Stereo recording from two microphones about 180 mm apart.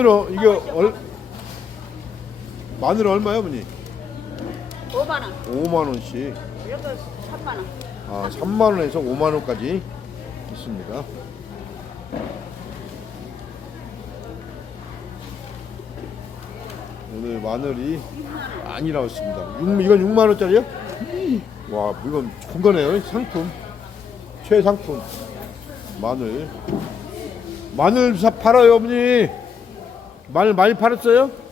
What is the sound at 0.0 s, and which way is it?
Speech, 5° right (ahead or behind).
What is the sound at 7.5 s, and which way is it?
Speech, 25° right (ahead or behind).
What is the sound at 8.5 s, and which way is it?
Speech, 5° right (ahead or behind).